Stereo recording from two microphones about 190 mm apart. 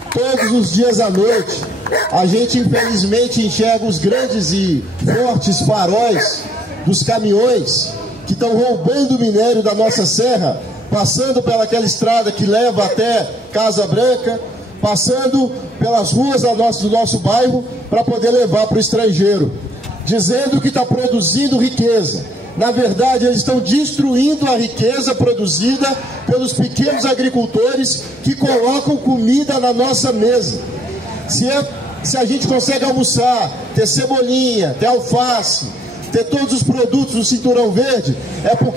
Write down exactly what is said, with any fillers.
Todos os dias à noite, a gente infelizmente enxerga os grandes e fortes faróis dos caminhões que estão roubando o minério da nossa serra, passando pelaquela estrada que leva até Casa Branca, passando pelas ruas do nosso, do nosso bairro para poder levar para o estrangeiro, dizendo que está produzindo riqueza. Na verdade, eles estão destruindo a riqueza produzida pelos pequenos agricultores que colocam comida na nossa mesa. Se, é, se a gente consegue almoçar, ter cebolinha, ter alface, ter todos os produtos do Cinturão Verde, é porque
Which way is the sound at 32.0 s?
15° right (ahead or behind).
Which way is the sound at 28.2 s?
15° right (ahead or behind).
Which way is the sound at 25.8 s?
5° left (ahead or behind).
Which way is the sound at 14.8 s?
15° right (ahead or behind).